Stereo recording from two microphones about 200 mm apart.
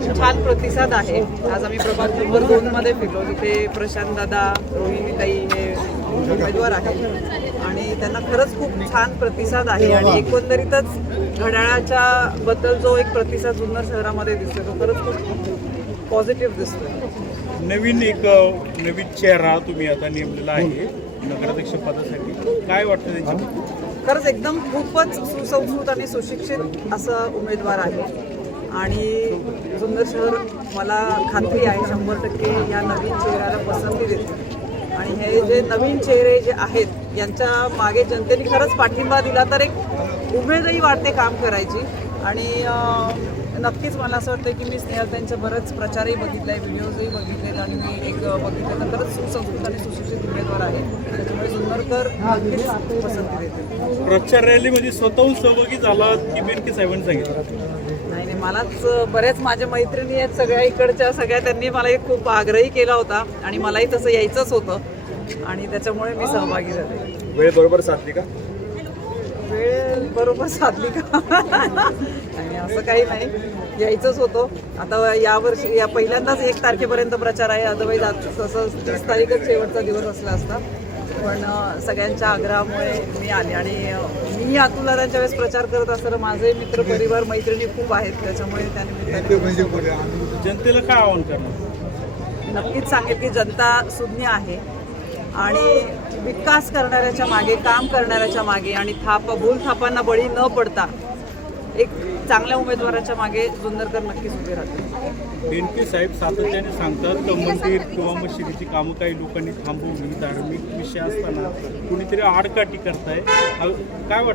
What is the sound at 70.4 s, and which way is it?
Speech, 15° left (ahead or behind).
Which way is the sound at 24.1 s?
15° left (ahead or behind).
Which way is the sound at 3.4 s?
5° left (ahead or behind).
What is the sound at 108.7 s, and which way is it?
Speech, 60° left (ahead or behind).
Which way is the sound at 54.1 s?
60° left (ahead or behind).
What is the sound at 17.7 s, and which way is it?
Speech, 60° left (ahead or behind).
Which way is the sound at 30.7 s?
15° left (ahead or behind).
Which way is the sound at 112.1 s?
60° left (ahead or behind).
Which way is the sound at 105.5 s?
65° left (ahead or behind).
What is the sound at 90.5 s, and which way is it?
Speech, 55° left (ahead or behind).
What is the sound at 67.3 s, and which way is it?
Speech, 60° left (ahead or behind).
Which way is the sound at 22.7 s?
60° left (ahead or behind).